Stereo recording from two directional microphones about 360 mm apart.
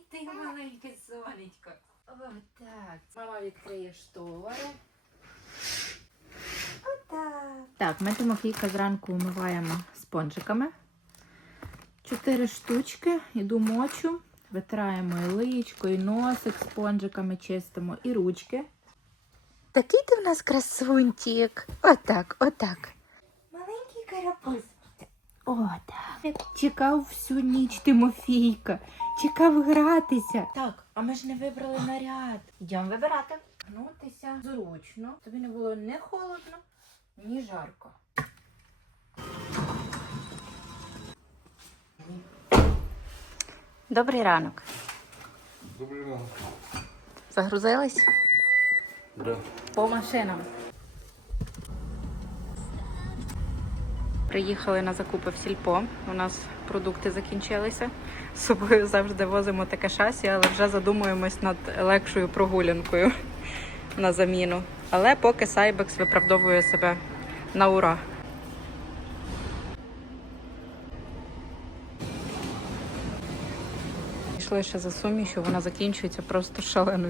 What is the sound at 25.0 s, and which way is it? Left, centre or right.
Whispering, centre.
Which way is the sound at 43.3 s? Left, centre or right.
Centre.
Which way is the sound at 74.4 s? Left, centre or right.
Centre.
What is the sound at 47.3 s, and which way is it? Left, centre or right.
Speech, centre.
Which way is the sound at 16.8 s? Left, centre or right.
Centre.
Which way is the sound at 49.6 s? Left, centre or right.
Centre.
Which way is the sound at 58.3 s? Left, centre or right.
Centre.